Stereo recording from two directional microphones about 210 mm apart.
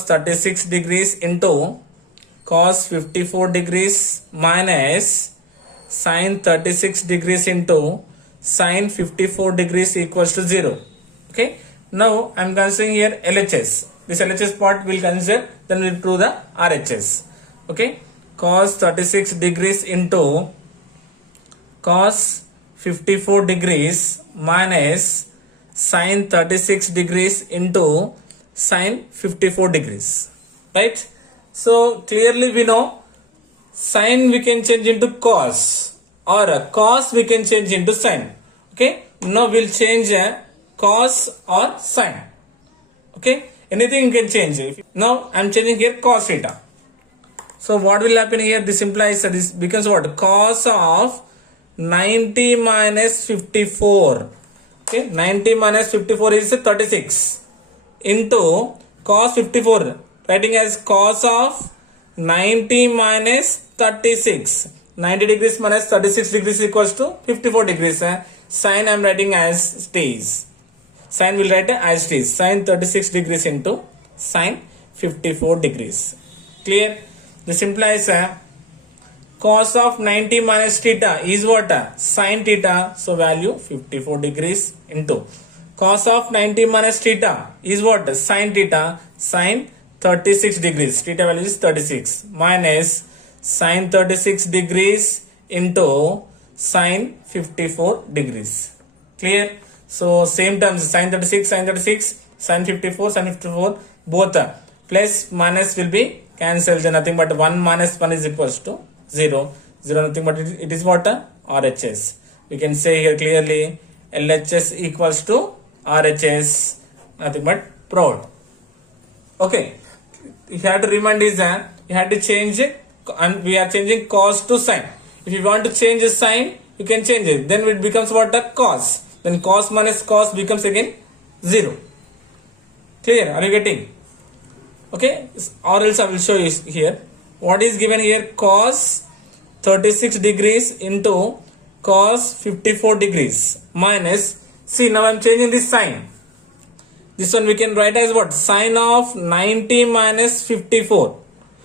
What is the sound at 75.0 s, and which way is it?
Speech, 30° right (ahead or behind).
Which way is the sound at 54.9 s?
30° right (ahead or behind).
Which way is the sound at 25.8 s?
50° right (ahead or behind).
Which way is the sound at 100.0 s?
40° right (ahead or behind).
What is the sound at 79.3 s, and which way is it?
Speech, 40° right (ahead or behind).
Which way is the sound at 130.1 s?
25° right (ahead or behind).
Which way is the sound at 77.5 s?
40° right (ahead or behind).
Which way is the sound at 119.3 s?
15° right (ahead or behind).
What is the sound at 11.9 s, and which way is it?
Speech, 50° right (ahead or behind).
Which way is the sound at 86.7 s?
35° right (ahead or behind).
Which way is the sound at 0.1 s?
45° right (ahead or behind).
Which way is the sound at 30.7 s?
25° right (ahead or behind).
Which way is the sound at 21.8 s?
55° right (ahead or behind).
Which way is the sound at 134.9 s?
30° right (ahead or behind).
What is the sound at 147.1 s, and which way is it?
Speech, 25° right (ahead or behind).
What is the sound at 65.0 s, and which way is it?
A man's voice, 25° right (ahead or behind).